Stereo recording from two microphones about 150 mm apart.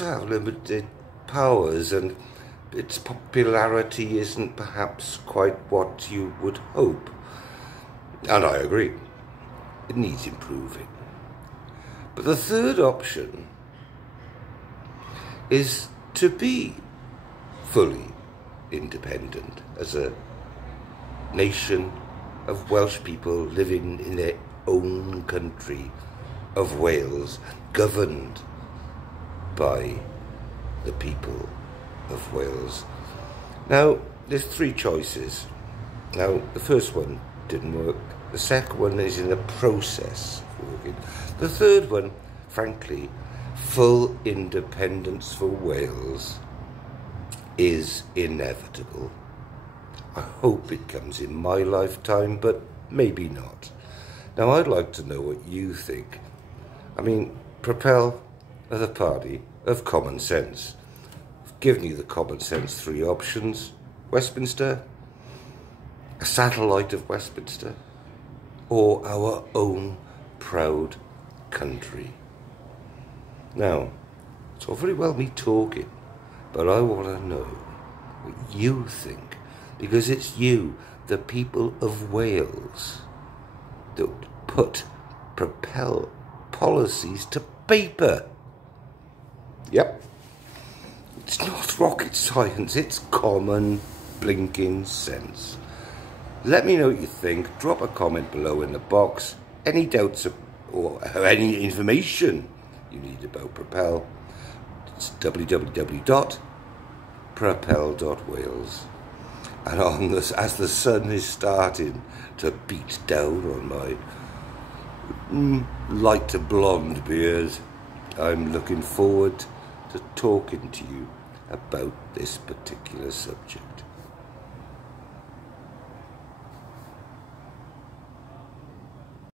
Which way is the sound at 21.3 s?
10° right (ahead or behind).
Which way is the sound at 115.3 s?
15° right (ahead or behind).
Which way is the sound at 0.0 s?
5° right (ahead or behind).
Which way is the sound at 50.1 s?
10° right (ahead or behind).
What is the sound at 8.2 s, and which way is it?
Speech, 10° right (ahead or behind).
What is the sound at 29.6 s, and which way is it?
Speech, 10° right (ahead or behind).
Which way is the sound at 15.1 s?
10° right (ahead or behind).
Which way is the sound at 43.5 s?
5° right (ahead or behind).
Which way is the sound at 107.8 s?
15° right (ahead or behind).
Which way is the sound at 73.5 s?
10° right (ahead or behind).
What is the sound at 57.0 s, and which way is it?
Speech, 15° right (ahead or behind).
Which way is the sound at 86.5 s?
10° right (ahead or behind).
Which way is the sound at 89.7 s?
5° right (ahead or behind).